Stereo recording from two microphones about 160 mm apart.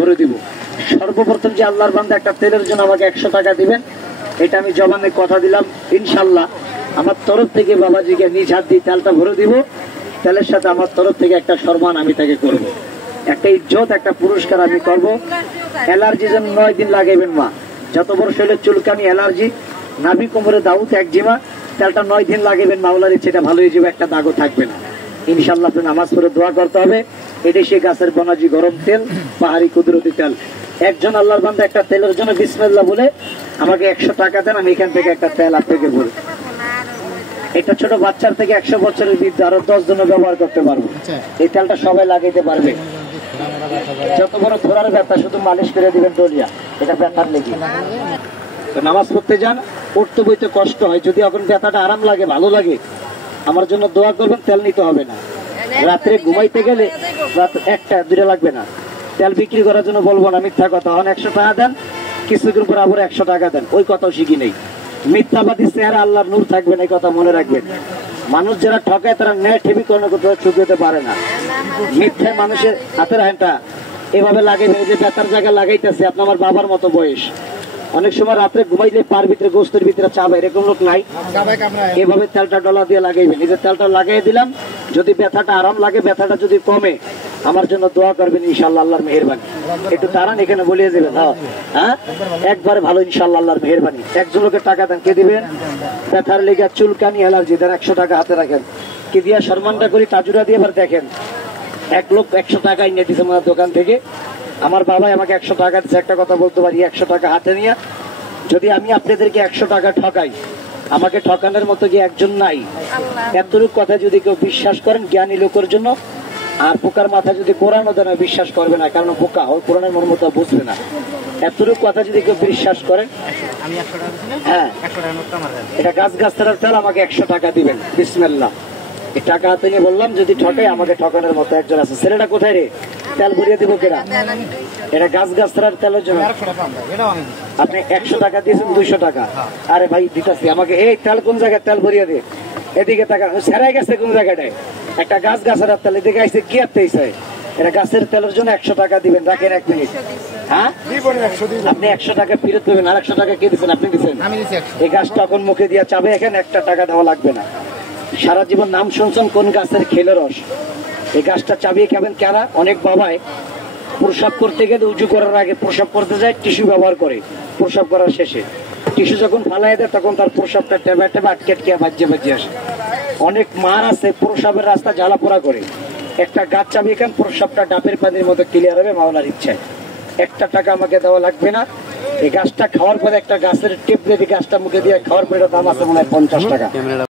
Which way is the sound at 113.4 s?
60° left (ahead or behind).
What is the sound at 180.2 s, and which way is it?
Speech, 50° left (ahead or behind).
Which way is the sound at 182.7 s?
50° left (ahead or behind).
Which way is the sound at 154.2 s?
90° right.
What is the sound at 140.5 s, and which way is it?
Speech, 45° left (ahead or behind).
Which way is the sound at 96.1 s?
30° left (ahead or behind).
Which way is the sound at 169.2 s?
50° left (ahead or behind).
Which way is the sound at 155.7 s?
55° left (ahead or behind).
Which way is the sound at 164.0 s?
45° left (ahead or behind).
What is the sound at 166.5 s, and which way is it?
Speech, 45° left (ahead or behind).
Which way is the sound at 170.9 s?
45° left (ahead or behind).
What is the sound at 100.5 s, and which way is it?
A man's voice, 60° left (ahead or behind).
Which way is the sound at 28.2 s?
20° left (ahead or behind).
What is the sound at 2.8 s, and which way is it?
Speech, 10° left (ahead or behind).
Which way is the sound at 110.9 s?
40° left (ahead or behind).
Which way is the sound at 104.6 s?
50° left (ahead or behind).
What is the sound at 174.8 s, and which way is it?
Speech, 55° left (ahead or behind).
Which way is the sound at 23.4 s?
20° left (ahead or behind).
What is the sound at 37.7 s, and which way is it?
Speech, 25° left (ahead or behind).